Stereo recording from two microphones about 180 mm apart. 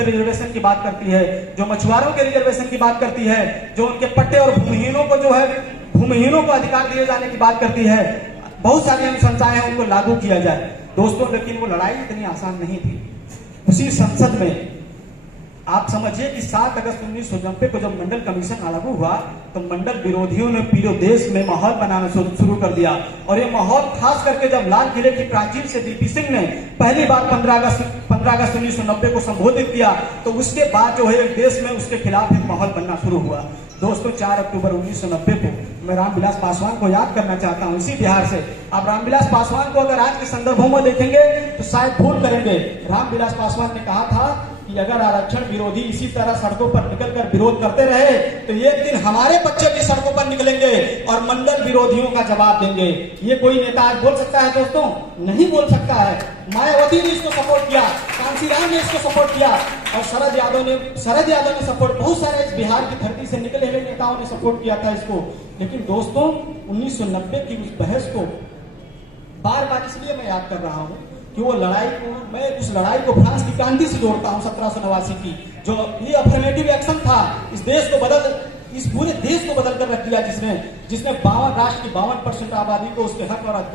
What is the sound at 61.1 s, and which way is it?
A man's voice, 35° left (ahead or behind).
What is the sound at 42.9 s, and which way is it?
A man's voice, 40° left (ahead or behind).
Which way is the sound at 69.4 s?
35° left (ahead or behind).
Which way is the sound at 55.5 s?
35° left (ahead or behind).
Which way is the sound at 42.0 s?
25° left (ahead or behind).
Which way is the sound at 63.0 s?
35° left (ahead or behind).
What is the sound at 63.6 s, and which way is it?
Speech, 35° left (ahead or behind).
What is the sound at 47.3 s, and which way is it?
A man's voice, 35° left (ahead or behind).